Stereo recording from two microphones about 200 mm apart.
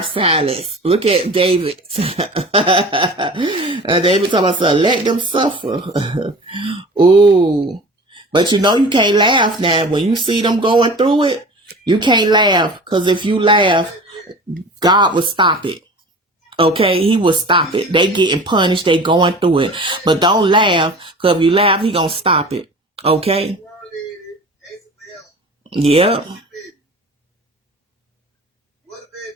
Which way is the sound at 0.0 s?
25° right (ahead or behind).